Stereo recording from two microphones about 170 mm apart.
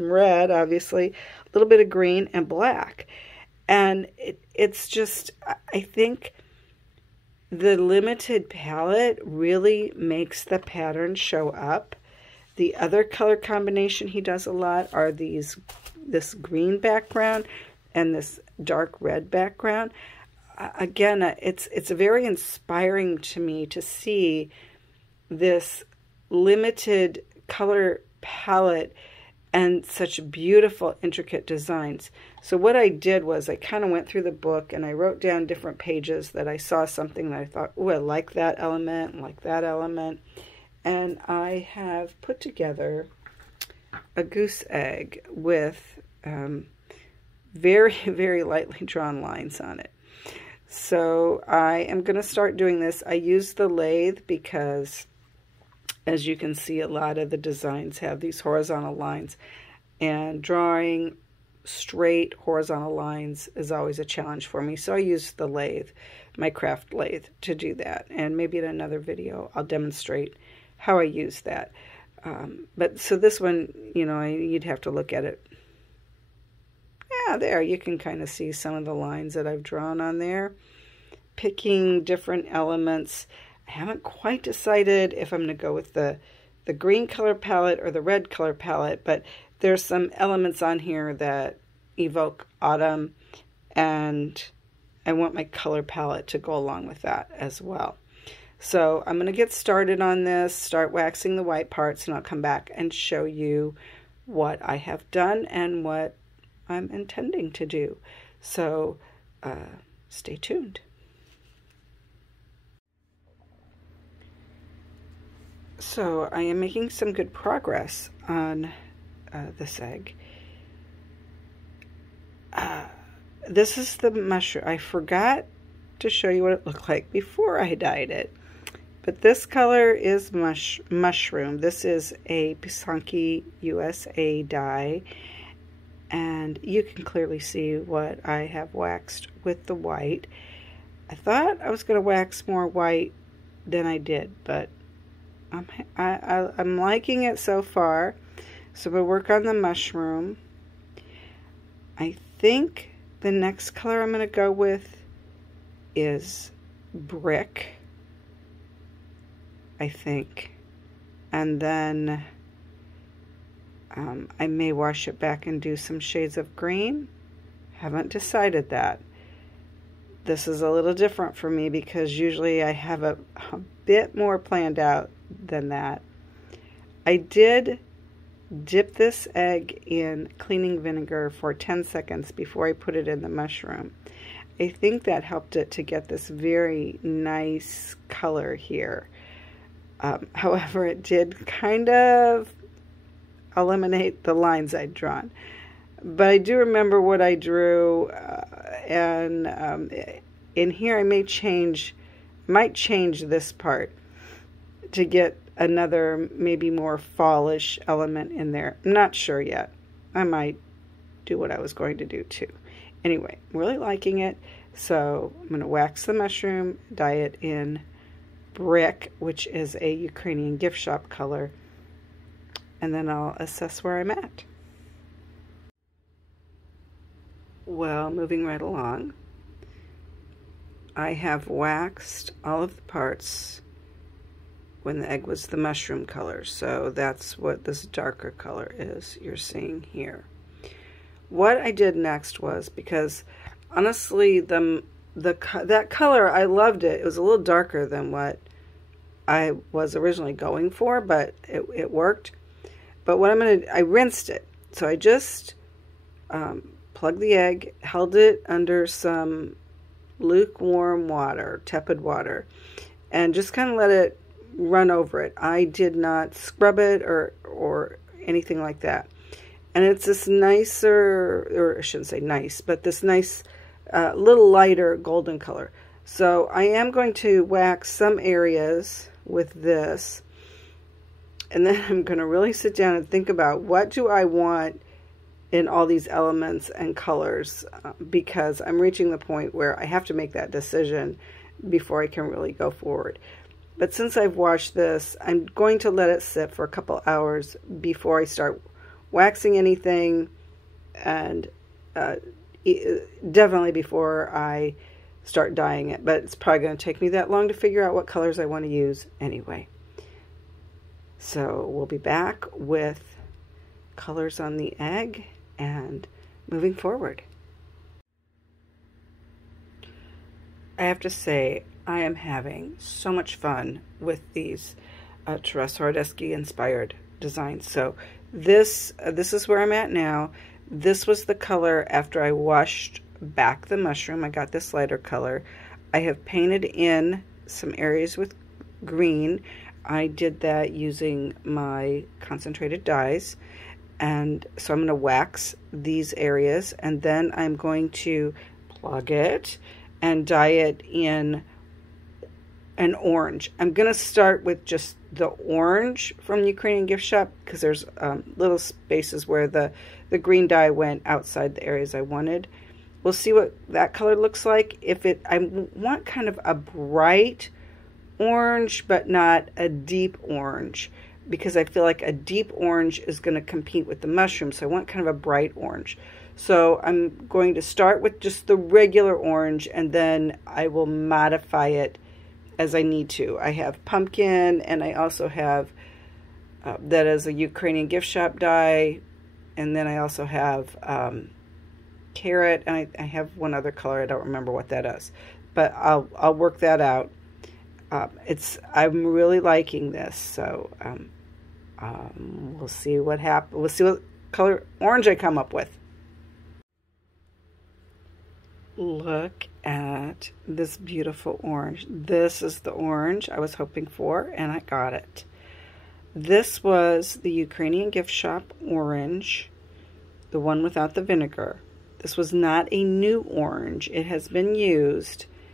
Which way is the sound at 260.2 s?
Centre (ahead or behind).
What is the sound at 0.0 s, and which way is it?
Speech, centre (ahead or behind).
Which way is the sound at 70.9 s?
Centre (ahead or behind).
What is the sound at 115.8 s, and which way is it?
Speech, 5° left (ahead or behind).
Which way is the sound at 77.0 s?
Centre (ahead or behind).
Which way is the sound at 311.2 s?
5° left (ahead or behind).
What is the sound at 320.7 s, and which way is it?
A woman's voice, 10° left (ahead or behind).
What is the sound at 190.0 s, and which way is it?
Speech, 5° left (ahead or behind).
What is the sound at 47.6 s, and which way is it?
Speech, centre (ahead or behind).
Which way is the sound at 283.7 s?
5° left (ahead or behind).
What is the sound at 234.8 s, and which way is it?
Speech, centre (ahead or behind).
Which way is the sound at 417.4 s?
Centre (ahead or behind).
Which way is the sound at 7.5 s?
Centre (ahead or behind).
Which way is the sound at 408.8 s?
5° left (ahead or behind).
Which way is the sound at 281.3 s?
5° left (ahead or behind).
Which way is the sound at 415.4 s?
Centre (ahead or behind).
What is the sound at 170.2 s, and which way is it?
Speech, centre (ahead or behind).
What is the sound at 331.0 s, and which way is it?
Speech, centre (ahead or behind).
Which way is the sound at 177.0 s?
5° left (ahead or behind).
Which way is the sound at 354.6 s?
5° left (ahead or behind).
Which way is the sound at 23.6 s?
Centre (ahead or behind).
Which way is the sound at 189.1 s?
5° left (ahead or behind).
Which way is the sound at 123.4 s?
5° left (ahead or behind).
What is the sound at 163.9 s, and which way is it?
Speech, 5° left (ahead or behind).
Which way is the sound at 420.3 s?
5° left (ahead or behind).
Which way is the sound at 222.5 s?
Centre (ahead or behind).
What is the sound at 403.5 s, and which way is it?
Speech, centre (ahead or behind).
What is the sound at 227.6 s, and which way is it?
Speech, 5° left (ahead or behind).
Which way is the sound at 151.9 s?
5° left (ahead or behind).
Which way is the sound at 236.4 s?
Centre (ahead or behind).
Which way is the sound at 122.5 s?
5° left (ahead or behind).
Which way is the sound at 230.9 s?
Centre (ahead or behind).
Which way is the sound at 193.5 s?
5° left (ahead or behind).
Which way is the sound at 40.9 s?
25° right (ahead or behind).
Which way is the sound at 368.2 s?
5° left (ahead or behind).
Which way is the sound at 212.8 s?
5° left (ahead or behind).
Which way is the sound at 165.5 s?
5° left (ahead or behind).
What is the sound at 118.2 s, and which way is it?
Speech, 5° left (ahead or behind).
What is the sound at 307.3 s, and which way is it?
Speech, 5° left (ahead or behind).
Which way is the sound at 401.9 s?
5° left (ahead or behind).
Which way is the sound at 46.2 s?
5° right (ahead or behind).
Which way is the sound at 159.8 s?
5° left (ahead or behind).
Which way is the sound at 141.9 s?
Centre (ahead or behind).